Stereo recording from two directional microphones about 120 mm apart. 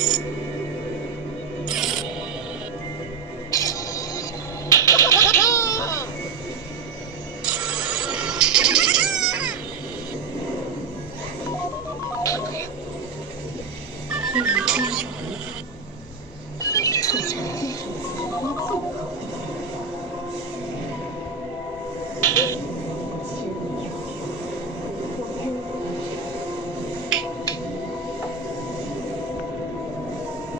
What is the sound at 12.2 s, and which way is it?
Music, 25° left (ahead or behind).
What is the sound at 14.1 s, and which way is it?
Music, 10° right (ahead or behind).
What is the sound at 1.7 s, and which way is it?
Coin, 5° right (ahead or behind).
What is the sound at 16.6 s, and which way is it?
Music, 30° left (ahead or behind).